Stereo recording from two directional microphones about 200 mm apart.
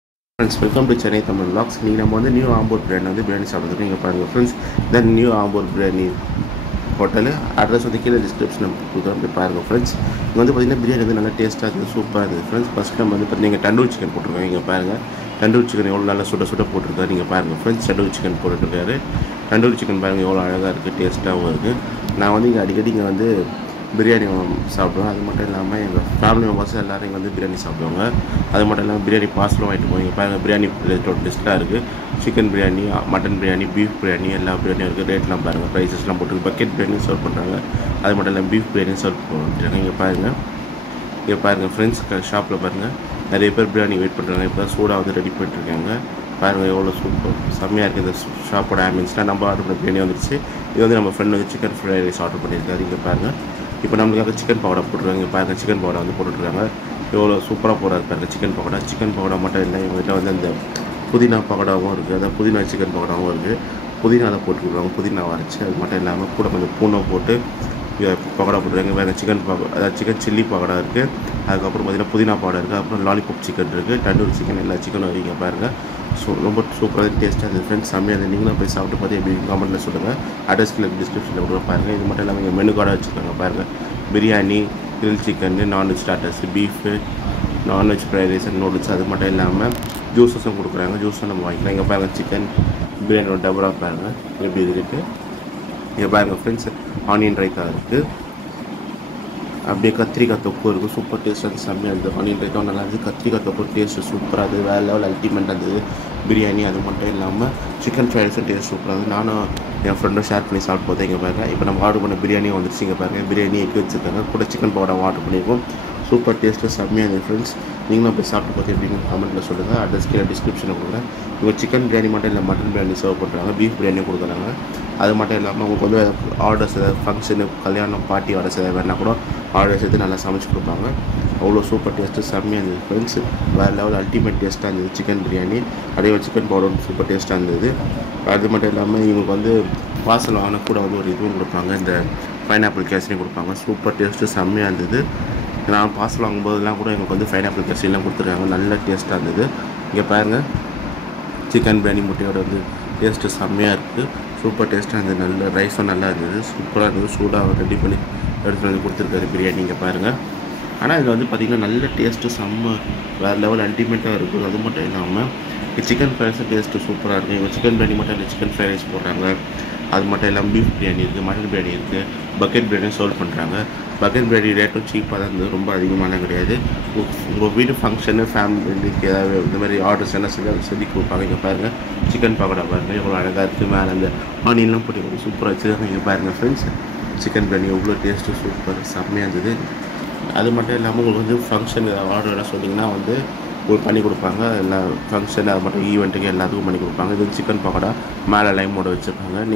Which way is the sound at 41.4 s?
10° left (ahead or behind).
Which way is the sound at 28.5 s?
10° left (ahead or behind).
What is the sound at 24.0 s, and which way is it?
Speech, 15° left (ahead or behind).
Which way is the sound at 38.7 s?
10° left (ahead or behind).